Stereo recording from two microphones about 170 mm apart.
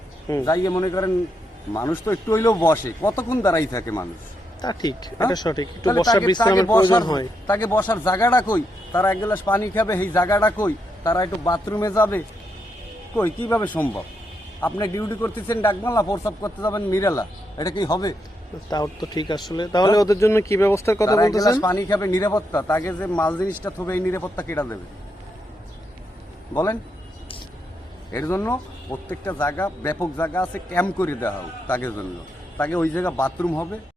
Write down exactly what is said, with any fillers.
যাইয়ে মনে করেন মানুষ তো একটু হইলেও বসে, কতক্ষণ দাঁড়াই থাকে মানুষ, তা ঠিক, এটা সঠিক, একটু বসার বিশ্রামের প্রয়োজন হয়। তাকে বসার জায়গাটা কই, তারা এক গ্লাস পানি খাবে এই জায়গাটা কই, তারা একটু বাথরুমে যাবে কই, কিভাবে সম্ভব? আপনি ডিউটি করতেছেন ডাকবাংলা, প্রস্রাব করতে যাবেন মিরালা, এটা কি হবে? তাও তো ঠিক আসলে। তাহলে ওদের জন্য কি ব্যবস্থার কথা বলতেছেন? পানি খাবে, নিরাপত্তা, তাকে যে মাল জিনিসটা থবে এই নিরাপত্তা কেটা দেবে বলেন? এর জন্য প্রত্যেকটা জায়গা ব্যাপক জায়গা আছে, ক্যাম্প করে দেওয়া হোক তাদের জন্য, তাকে ওই জায়গা বাথরুম হবে।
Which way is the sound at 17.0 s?
20° left (ahead or behind).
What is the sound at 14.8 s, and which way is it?
Speech, 20° left (ahead or behind).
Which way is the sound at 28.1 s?
15° left (ahead or behind).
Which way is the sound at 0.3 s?
20° left (ahead or behind).